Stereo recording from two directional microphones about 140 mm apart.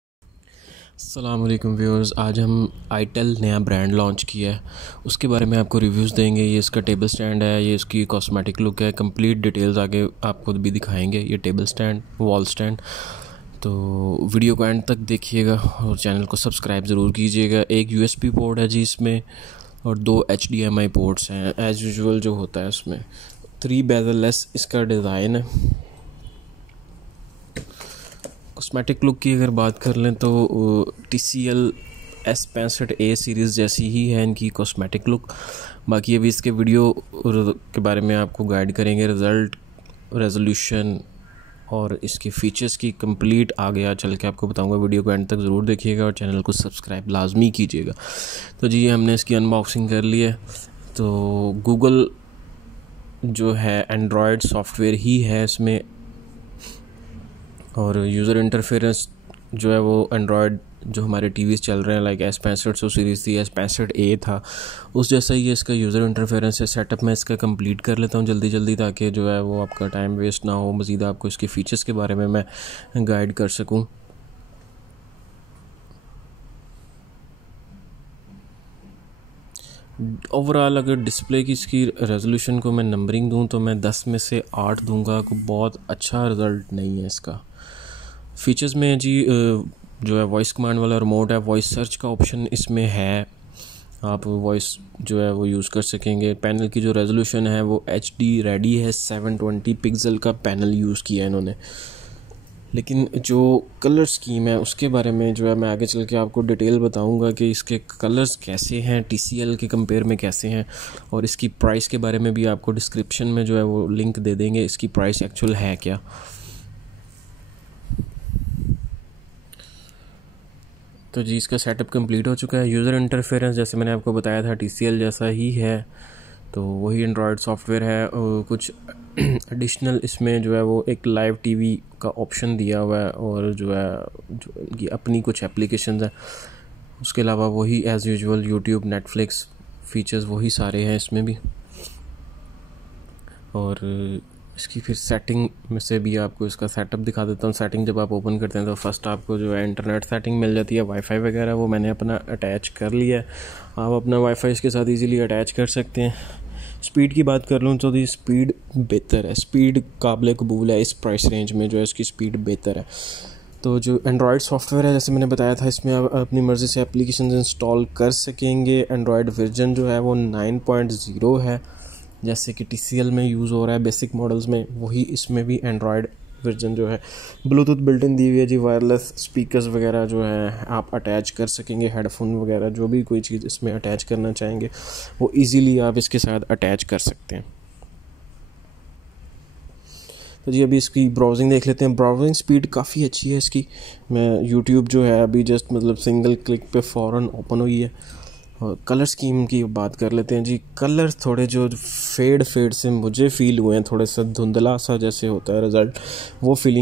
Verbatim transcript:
अस्सलाम वालेकुम व्यूअर्स, आज हम आईटेल नया ब्रांड लॉन्च किया है, उसके बारे में आपको रिव्यूज़ देंगे। ये इसका टेबल स्टैंड है, ये इसकी कॉस्मेटिक लुक है, कंप्लीट डिटेल्स आगे आपको भी दिखाएंगे। ये टेबल स्टैंड, वॉल स्टैंड, तो वीडियो को एंड तक देखिएगा और चैनल को सब्सक्राइब ज़रूर कीजिएगा। एक यूएसबी पोर्ट है जी इसमें और दो एचडीएमआई पोर्ट्स हैं एज़ यूजुअल जो होता है उसमें। थ्री बेजल लेस इसका डिज़ाइन है। कॉस्मेटिक लुक की अगर बात कर लें तो टी सी एल एस पैंसठ ए सीरीज़ जैसी ही है इनकी कॉस्मेटिक लुक। बाकी अभी इसके वीडियो के बारे में आपको गाइड करेंगे। रिज़ल्ट, रेजोल्यूशन और इसके फ़ीचर्स की कंप्लीट आगे चल के आपको बताऊंगा। वीडियो को एंड तक ज़रूर देखिएगा और चैनल को सब्सक्राइब लाजमी कीजिएगा। तो जी हमने इसकी अनबॉक्सिंग कर ली है। तो गूगल जो है एंड्रॉयड सॉफ्टवेयर ही है इसमें और यूज़र इंटरफेरेंस जो है वो एंड्रॉयड जो हमारे टीवीज़ चल रहे हैं लाइक एस पैंसठ सौ सीरीज़ थी, एस पैंसठ ए था, उस जैसा ही इसका यूज़र इंटरफेरेंस है। सेटअप मैं इसका कंप्लीट कर लेता हूँ जल्दी जल्दी ताकि जो है वो आपका टाइम वेस्ट ना हो, मज़ीद आपको इसके फ़ीचर्स के बारे में मैं गाइड कर सकूँ। ओवरऑल अगर डिस्प्ले की इसकी रेजोल्यूशन को मैं नंबरिंग दूं तो मैं दस में से आठ दूंगा। को बहुत अच्छा रिज़ल्ट नहीं है इसका। फ़ीचर्स में जी जो है वॉइस कमांड वाला रिमोट है, वॉइस सर्च का ऑप्शन इसमें है, आप वॉइस जो है वो यूज़ कर सकेंगे। पैनल की जो रेजोल्यूशन है वो एच डी रेडी है, सेवन ट्वेंटी पिक्सल का पैनल यूज़ किया है इन्होंने। लेकिन जो कलर स्कीम है उसके बारे में जो है मैं आगे चल के आपको डिटेल बताऊंगा कि इसके कलर्स कैसे हैं, टी सी एल के कंपेयर में कैसे हैं, और इसकी प्राइस के बारे में भी आपको डिस्क्रिप्शन में जो है वो लिंक दे देंगे, इसकी प्राइस एक्चुअल है क्या। तो जी इसका सेटअप कंप्लीट हो चुका है। यूज़र इंटरफेरेंस जैसे मैंने आपको बताया था टी सी एल जैसा ही है, तो वही एंड्रॉयड सॉफ्टवेयर है। और कुछ एडिशनल इसमें जो है वो एक लाइव टीवी का ऑप्शन दिया हुआ है और जो है जो इनकी अपनी कुछ एप्लीकेशंस हैं। उसके अलावा वही as usual YouTube, Netflix features वही सारे हैं इसमें भी। और इसकी फिर सेटिंग में से भी आपको इसका सेटअप दिखा देता हूँ। सेटिंग जब आप ओपन करते हैं तो फर्स्ट आपको जो है इंटरनेट सेटिंग मिल जाती है, वाईफाई वगैरह वो मैंने अपना अटैच कर लिया है। आप अपना वाईफाई इसके साथ इजीली अटैच कर सकते हैं। स्पीड की बात कर लूँ तो दी स्पीड बेहतर है, स्पीड काबिल कबूल है इस प्राइस रेंज में, जो है इसकी स्पीड बेहतर है। तो जो एंड्रॉयड सॉफ्टवेयर है जैसे मैंने बताया था, इसमें आप अपनी मर्ज़ी से एप्लीकेशन इंस्टॉल कर सकेंगे। एंड्रॉयड वर्जन जो है वो नाइन पॉइंट ज़ीरो है, जैसे कि टी सी एल में यूज़ हो रहा है बेसिक मॉडल्स में, वही इसमें भी एंड्रॉयड वर्जन जो है। ब्लूटूथ बिल्ट इन दी हुई है जी, वायरलेस स्पीकर्स वगैरह जो है आप अटैच कर सकेंगे, हेडफोन वगैरह जो भी कोई चीज़ इसमें अटैच करना चाहेंगे वो इजीली आप इसके साथ अटैच कर सकते हैं। तो जी अभी इसकी ब्राउजिंग देख लेते हैं। ब्राउजिंग स्पीड काफ़ी अच्छी है इसकी। मैं यूट्यूब जो है अभी जस्ट मतलब सिंगल क्लिक पे फ़ौरन ओपन हुई है। और कलर स्कीम की बात कर लेते हैं जी। कलर थोड़े जो फेड फेड से मुझे फ़ील हुए हैं, थोड़े सा धुंधला सा जैसे होता है रिज़ल्ट, वो फीलिंग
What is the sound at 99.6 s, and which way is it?
Speech, 50° right (ahead or behind).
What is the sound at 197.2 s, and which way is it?
Speech, 20° right (ahead or behind).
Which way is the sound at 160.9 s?
50° right (ahead or behind).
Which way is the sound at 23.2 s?
50° right (ahead or behind).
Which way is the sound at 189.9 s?
30° right (ahead or behind).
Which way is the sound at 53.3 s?
45° right (ahead or behind).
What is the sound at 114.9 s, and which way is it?
Speech, 50° right (ahead or behind).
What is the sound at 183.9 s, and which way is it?
Speech, 25° right (ahead or behind).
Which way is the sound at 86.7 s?
25° right (ahead or behind).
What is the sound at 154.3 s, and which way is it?
Speech, 20° right (ahead or behind).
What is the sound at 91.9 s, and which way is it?
Speech, 55° right (ahead or behind).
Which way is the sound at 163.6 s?
25° right (ahead or behind).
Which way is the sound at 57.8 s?
40° right (ahead or behind).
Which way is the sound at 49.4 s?
55° right (ahead or behind).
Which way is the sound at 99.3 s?
25° right (ahead or behind).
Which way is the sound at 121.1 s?
35° right (ahead or behind).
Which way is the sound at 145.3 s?
15° right (ahead or behind).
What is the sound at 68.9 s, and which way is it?
Speech, 40° right (ahead or behind).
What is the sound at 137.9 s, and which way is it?
Speech, 20° right (ahead or behind).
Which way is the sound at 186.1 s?
75° right (ahead or behind).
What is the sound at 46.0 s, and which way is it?
Speech, 55° right (ahead or behind).